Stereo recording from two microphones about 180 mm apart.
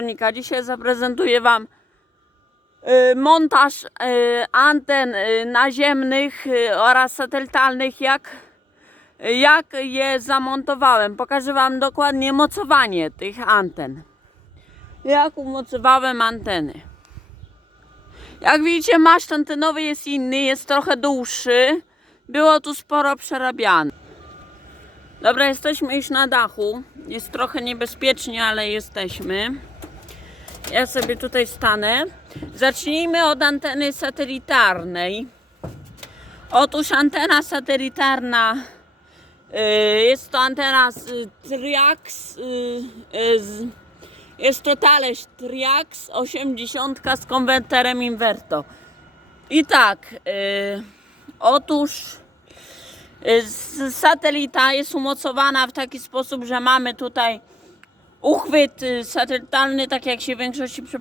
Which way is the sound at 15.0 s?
15° right (ahead or behind).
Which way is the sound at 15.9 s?
Centre (ahead or behind).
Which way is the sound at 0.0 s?
15° left (ahead or behind).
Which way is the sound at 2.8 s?
15° right (ahead or behind).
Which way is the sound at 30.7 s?
10° left (ahead or behind).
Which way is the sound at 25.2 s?
5° left (ahead or behind).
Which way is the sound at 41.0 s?
25° right (ahead or behind).